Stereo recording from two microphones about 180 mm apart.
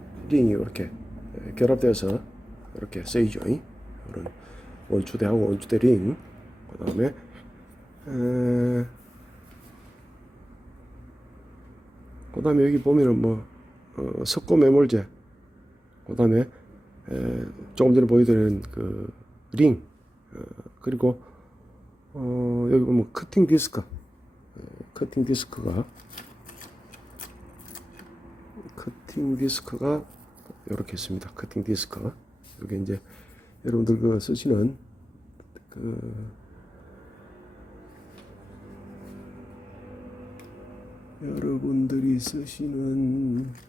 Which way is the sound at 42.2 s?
45° left (ahead or behind).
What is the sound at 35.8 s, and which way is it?
Speech, 25° left (ahead or behind).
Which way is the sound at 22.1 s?
10° right (ahead or behind).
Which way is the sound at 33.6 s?
20° left (ahead or behind).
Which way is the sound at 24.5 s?
25° left (ahead or behind).